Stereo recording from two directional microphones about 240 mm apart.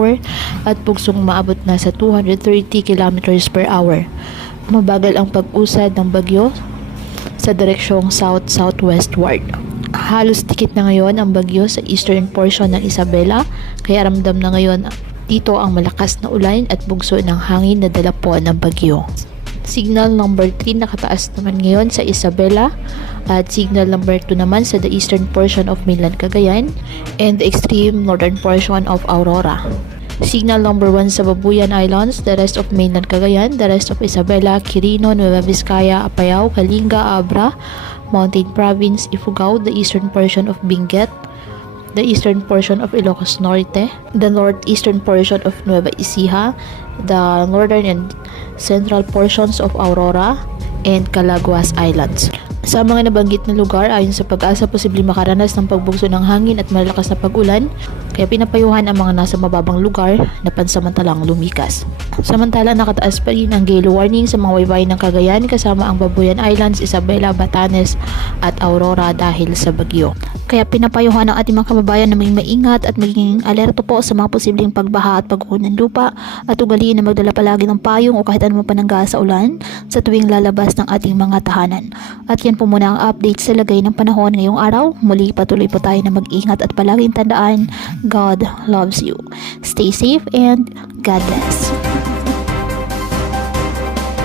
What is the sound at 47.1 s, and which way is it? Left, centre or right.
A woman's voice, right.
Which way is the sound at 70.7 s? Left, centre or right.
Right.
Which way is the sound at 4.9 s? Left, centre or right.
Right.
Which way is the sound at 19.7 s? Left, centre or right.
Right.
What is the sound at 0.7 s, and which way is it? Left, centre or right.
A woman's voice, right.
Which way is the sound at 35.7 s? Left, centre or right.
Right.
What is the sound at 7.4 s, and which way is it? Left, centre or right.
A woman's voice, right.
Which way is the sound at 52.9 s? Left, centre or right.
Right.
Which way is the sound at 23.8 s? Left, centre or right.
Right.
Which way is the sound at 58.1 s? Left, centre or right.
Right.